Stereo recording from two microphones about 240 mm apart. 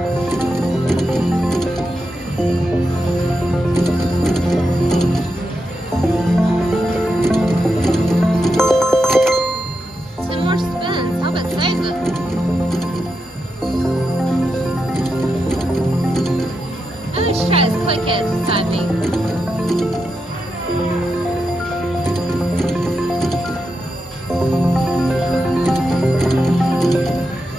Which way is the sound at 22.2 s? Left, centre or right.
Centre.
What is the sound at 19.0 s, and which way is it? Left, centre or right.
Music, centre.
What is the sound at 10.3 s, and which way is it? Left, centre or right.
Music, right.